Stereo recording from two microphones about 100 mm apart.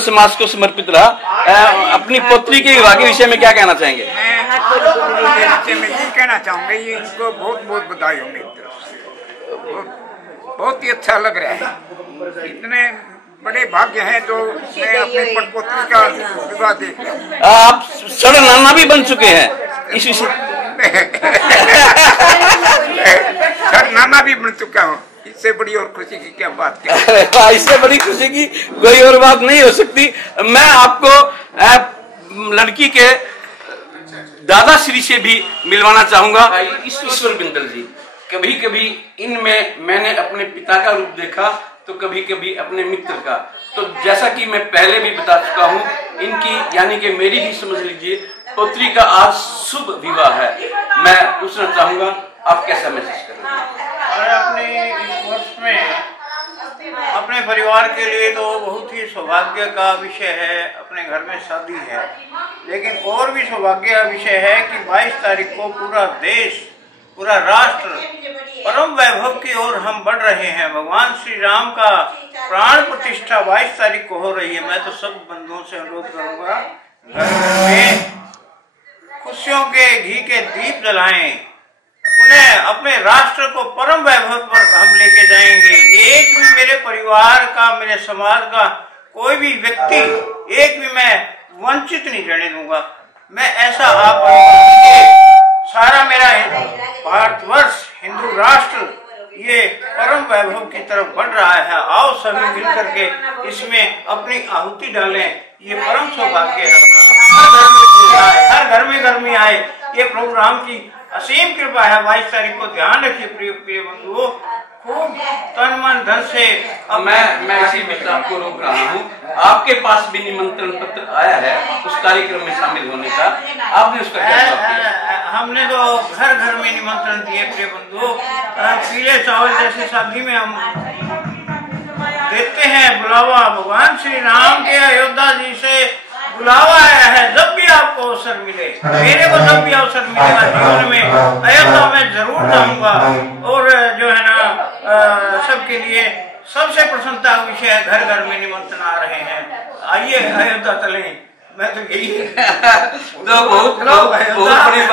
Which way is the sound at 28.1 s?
25° left (ahead or behind).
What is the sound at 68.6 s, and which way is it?
A man's voice, 5° left (ahead or behind).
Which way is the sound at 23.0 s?
Centre (ahead or behind).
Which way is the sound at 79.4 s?
Centre (ahead or behind).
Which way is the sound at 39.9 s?
5° right (ahead or behind).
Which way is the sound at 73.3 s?
Centre (ahead or behind).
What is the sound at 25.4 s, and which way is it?
A man's voice, centre (ahead or behind).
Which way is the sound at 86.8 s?
Centre (ahead or behind).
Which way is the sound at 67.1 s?
5° left (ahead or behind).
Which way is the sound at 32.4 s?
5° left (ahead or behind).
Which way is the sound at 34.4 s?
5° right (ahead or behind).